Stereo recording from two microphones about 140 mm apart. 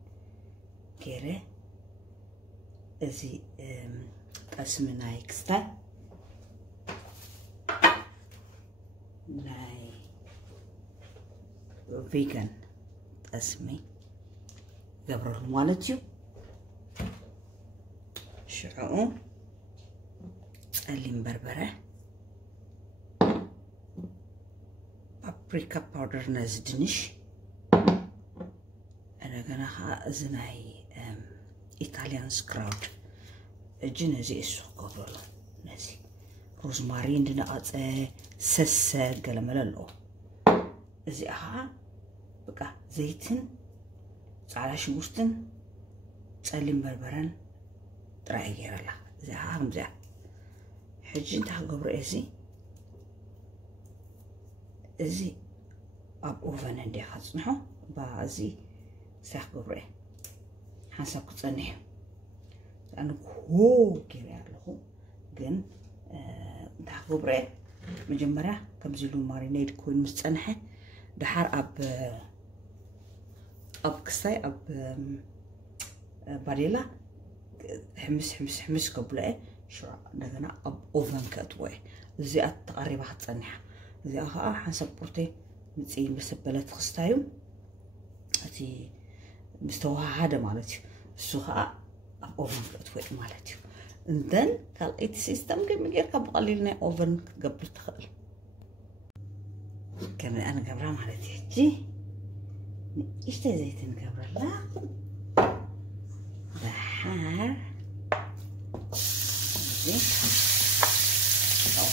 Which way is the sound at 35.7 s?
55° right (ahead or behind).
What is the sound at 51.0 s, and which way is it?
Speech, 60° right (ahead or behind).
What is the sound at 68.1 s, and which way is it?
Speech, 55° right (ahead or behind).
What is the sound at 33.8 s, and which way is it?
Speech, 55° right (ahead or behind).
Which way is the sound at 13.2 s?
80° right.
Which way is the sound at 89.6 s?
65° right (ahead or behind).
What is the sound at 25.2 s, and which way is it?
A man's voice, 85° right.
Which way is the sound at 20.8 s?
85° right.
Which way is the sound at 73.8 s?
90° right.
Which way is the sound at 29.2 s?
75° right (ahead or behind).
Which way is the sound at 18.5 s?
85° right.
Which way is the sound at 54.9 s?
55° right (ahead or behind).